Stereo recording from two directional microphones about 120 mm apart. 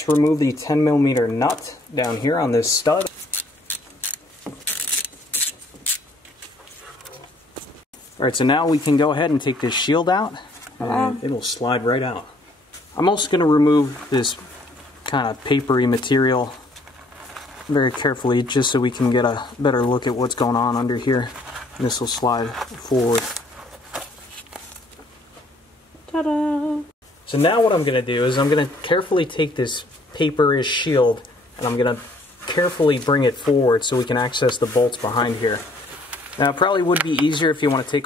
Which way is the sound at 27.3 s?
45° left (ahead or behind).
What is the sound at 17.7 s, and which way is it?
Speech, 40° left (ahead or behind).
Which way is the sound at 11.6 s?
40° left (ahead or behind).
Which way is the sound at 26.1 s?
5° left (ahead or behind).